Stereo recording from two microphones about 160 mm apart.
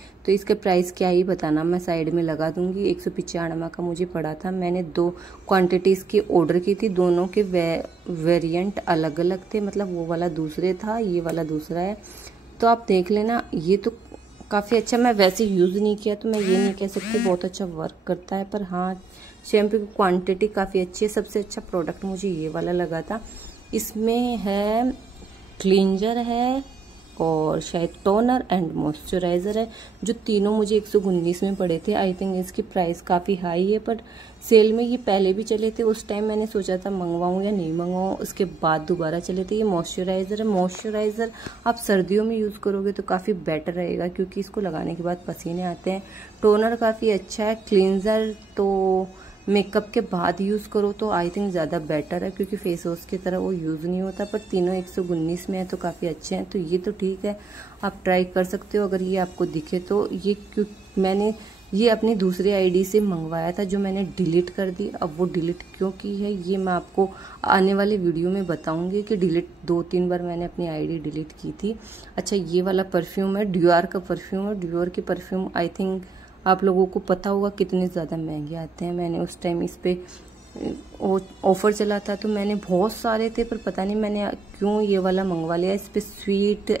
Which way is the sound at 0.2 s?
20° right (ahead or behind).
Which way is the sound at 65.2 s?
20° right (ahead or behind).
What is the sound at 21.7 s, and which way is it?
A woman's voice, 15° right (ahead or behind).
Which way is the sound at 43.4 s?
15° right (ahead or behind).